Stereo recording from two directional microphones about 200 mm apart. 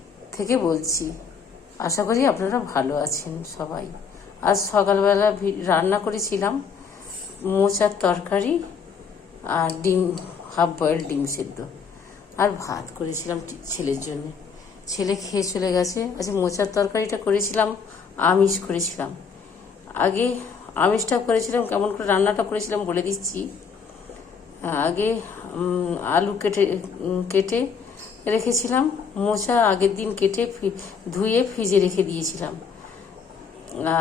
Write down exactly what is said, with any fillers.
থেকে বলছি। আশা করি আপনারা ভালো আছেন সবাই। আজ সকালবেলা রান্না করেছিলাম মোচার তরকারি আর ডিম, হাফ বয়েল ডিম সেদ্ধ, আর ভাত করেছিলাম ছেলের জন্য। ছেলে খেয়ে চলে গেছে। আচ্ছা, মোচার তরকারিটা করেছিলাম আমিষ করেছিলাম। আগে আমিষটা করেছিলাম, কেমন করে রান্নাটা করেছিলাম বলে দিচ্ছি। আগে আলু কেটে কেটে রেখেছিলাম, মোচা আগের দিন কেটে ধুয়ে ফ্রিজে রেখে দিয়েছিলাম।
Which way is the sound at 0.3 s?
15° left (ahead or behind).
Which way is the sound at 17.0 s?
15° left (ahead or behind).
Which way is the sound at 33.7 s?
Centre (ahead or behind).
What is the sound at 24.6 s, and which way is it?
A woman's voice, 10° left (ahead or behind).